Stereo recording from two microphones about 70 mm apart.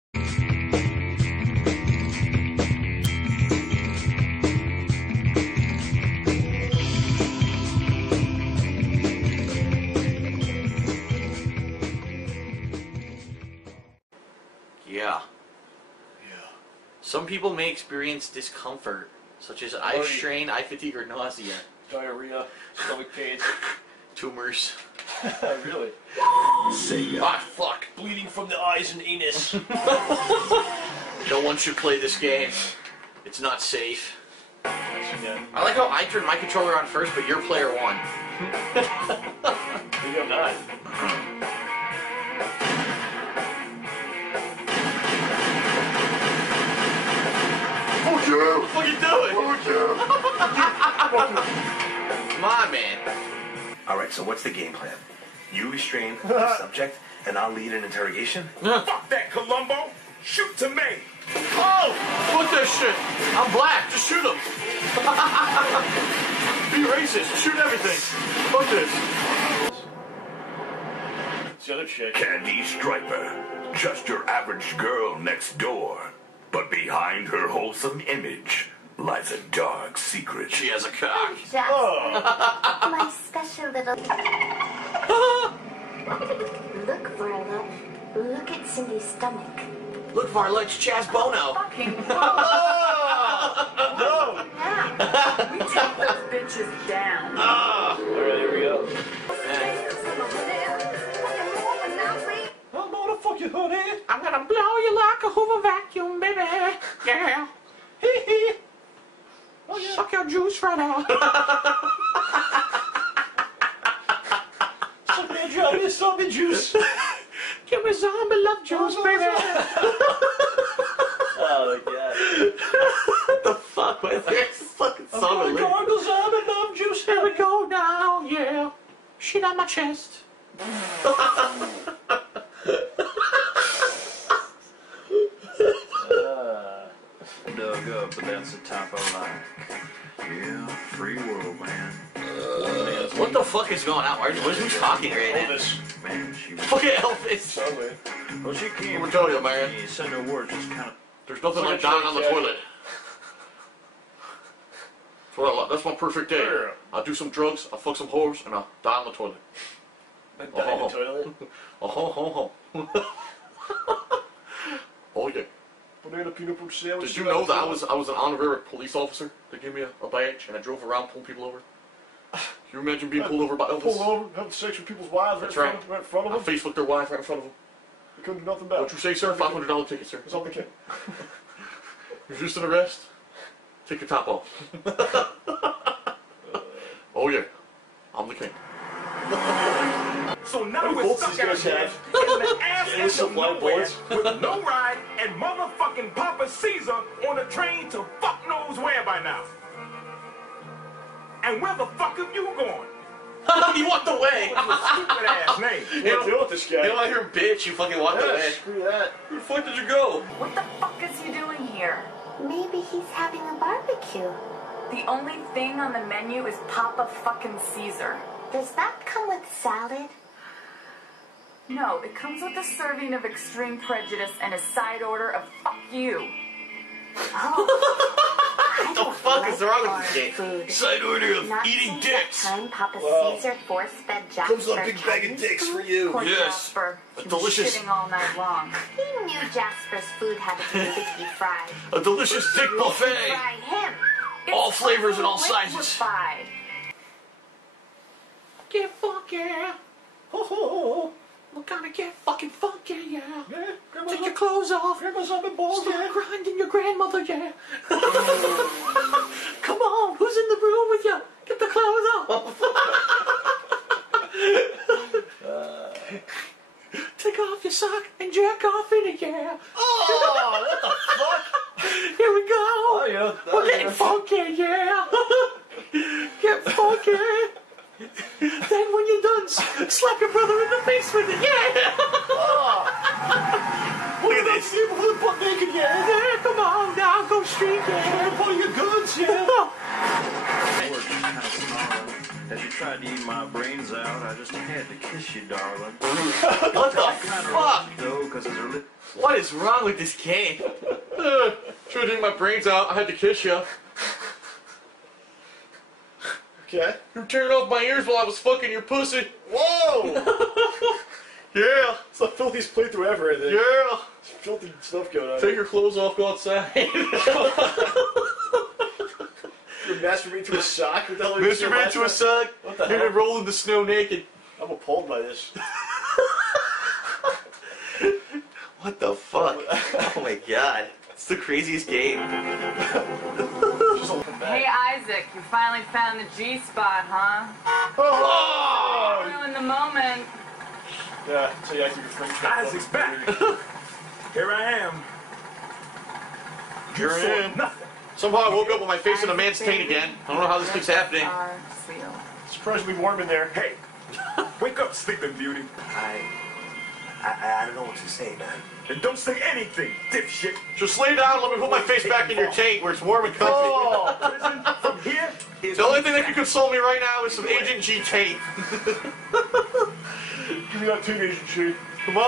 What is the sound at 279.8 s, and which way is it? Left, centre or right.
Speech, centre.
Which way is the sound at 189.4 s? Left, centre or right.
Left.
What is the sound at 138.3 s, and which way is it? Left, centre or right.
Speech, centre.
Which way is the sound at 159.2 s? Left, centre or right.
Right.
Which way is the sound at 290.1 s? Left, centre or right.
Centre.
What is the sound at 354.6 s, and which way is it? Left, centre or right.
Speech, centre.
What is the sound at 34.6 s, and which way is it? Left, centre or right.
Music, left.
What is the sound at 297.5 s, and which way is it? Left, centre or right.
Music, centre.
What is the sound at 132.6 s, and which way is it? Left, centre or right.
Cough, centre.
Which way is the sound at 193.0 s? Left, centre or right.
Right.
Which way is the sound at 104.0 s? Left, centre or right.
Centre.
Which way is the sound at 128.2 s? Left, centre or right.
Right.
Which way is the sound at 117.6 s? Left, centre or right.
Centre.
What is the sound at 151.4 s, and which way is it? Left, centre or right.
Speech, right.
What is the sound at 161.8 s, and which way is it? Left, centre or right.
Speech, centre.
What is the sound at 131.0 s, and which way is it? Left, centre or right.
Snicker, right.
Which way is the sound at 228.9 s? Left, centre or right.
Right.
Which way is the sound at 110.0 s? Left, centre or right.
Right.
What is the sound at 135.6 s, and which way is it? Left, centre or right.
Laughter, centre.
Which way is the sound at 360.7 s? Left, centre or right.
Right.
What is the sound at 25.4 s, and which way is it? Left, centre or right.
Speech, right.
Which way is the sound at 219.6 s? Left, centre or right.
Centre.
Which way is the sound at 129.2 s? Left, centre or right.
Centre.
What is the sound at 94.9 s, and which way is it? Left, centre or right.
Music, right.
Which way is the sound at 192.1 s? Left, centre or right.
Centre.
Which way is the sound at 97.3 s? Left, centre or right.
Right.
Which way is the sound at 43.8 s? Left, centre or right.
Left.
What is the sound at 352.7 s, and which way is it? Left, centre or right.
Speech, right.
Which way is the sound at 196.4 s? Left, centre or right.
Centre.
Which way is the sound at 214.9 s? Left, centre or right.
Centre.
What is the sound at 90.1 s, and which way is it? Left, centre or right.
Speech, right.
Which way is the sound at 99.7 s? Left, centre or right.
Left.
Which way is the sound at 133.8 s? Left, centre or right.
Centre.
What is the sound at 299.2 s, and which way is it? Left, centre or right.
Speech, right.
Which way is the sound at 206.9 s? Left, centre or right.
Centre.